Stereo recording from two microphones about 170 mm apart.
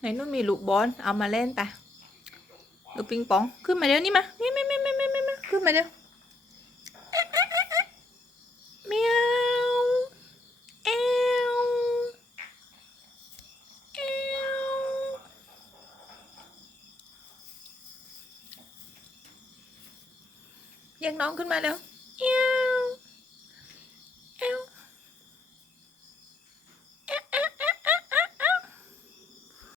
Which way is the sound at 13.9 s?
5° left (ahead or behind).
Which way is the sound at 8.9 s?
Centre (ahead or behind).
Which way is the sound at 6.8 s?
20° right (ahead or behind).